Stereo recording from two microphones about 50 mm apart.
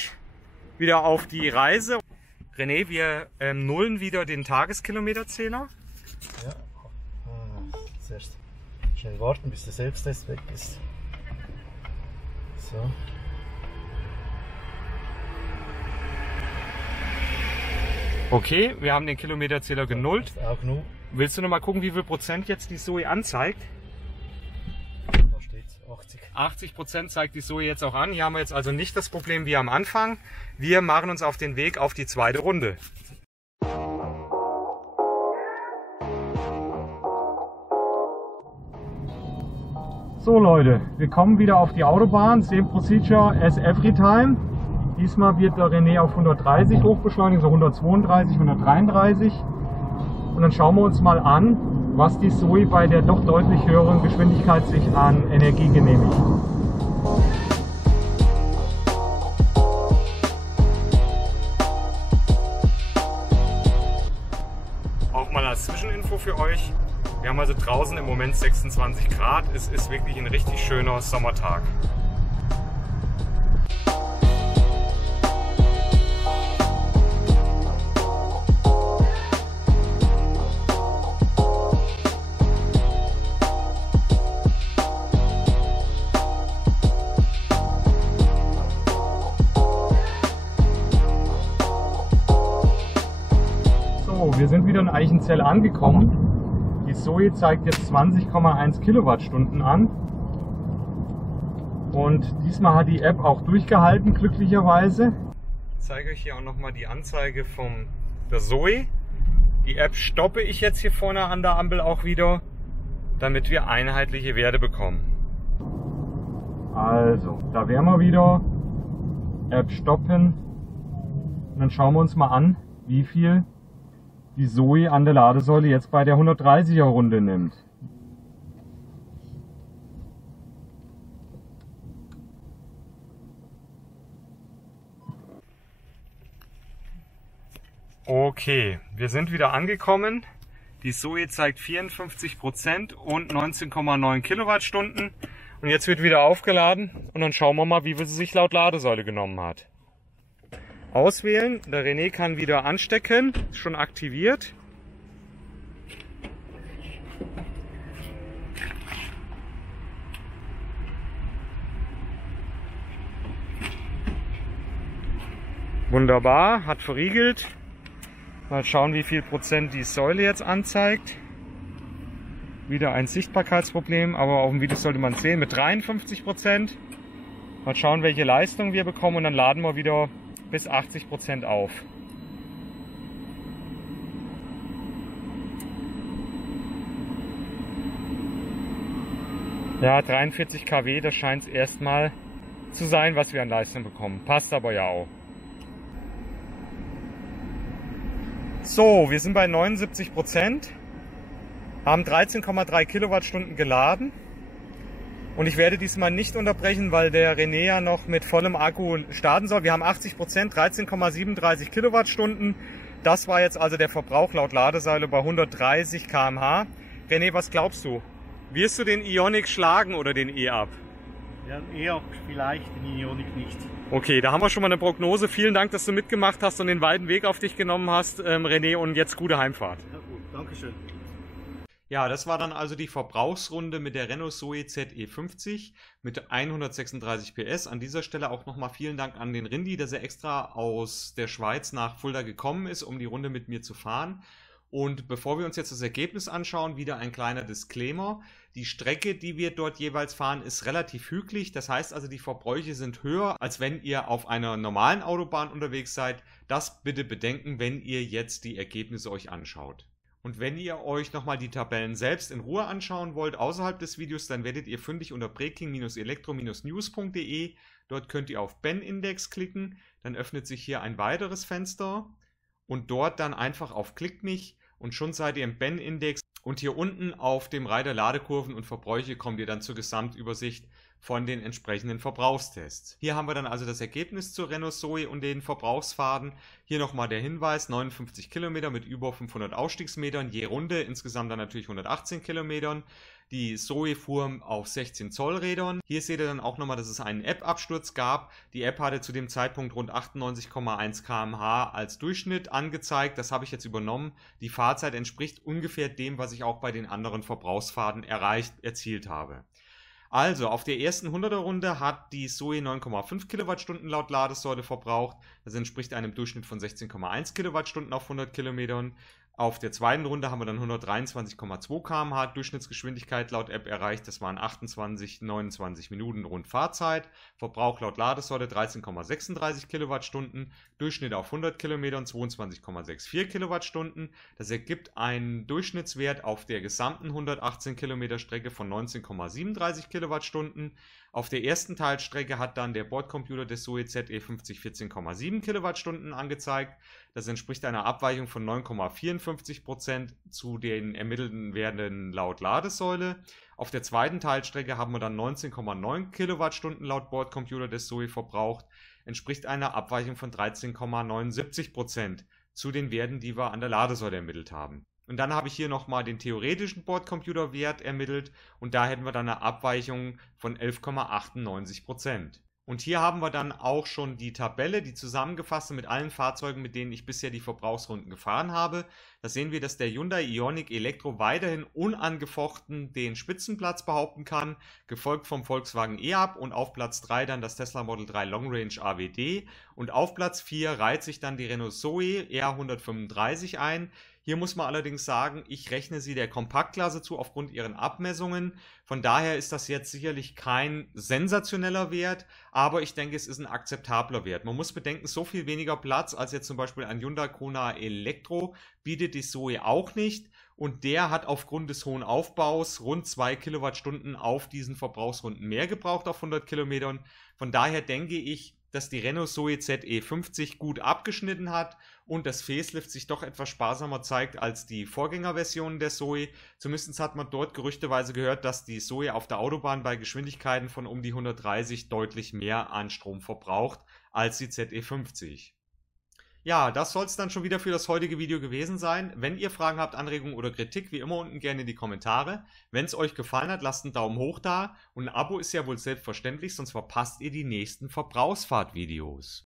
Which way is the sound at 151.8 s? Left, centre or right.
Left.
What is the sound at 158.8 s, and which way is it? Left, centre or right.
Scrape, right.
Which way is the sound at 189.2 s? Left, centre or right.
Right.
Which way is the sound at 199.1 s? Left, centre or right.
Left.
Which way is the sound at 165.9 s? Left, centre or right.
Left.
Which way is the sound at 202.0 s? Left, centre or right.
Left.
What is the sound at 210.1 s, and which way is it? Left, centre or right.
Speech, left.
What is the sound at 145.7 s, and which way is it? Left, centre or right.
Speech, left.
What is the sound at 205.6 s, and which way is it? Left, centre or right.
Speech, left.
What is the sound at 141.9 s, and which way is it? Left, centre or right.
Speech, left.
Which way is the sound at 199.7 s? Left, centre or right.
Left.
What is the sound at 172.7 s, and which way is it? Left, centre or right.
A man's voice, left.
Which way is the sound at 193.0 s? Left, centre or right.
Left.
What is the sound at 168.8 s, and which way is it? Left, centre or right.
A man's voice, left.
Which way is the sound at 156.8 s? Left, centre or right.
Right.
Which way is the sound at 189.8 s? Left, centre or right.
Left.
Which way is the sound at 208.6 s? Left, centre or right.
Left.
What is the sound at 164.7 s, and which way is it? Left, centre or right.
Vehicle, centre.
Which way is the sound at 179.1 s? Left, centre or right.
Left.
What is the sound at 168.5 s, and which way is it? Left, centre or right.
Speech, left.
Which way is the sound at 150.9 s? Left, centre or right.
Left.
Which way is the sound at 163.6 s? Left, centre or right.
Right.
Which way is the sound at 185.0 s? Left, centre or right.
Right.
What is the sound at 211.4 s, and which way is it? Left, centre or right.
Speech, left.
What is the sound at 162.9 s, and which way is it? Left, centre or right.
Train, centre.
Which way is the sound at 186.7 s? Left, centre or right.
Right.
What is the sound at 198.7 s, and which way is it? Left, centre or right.
Speech, left.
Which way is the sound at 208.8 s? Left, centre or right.
Left.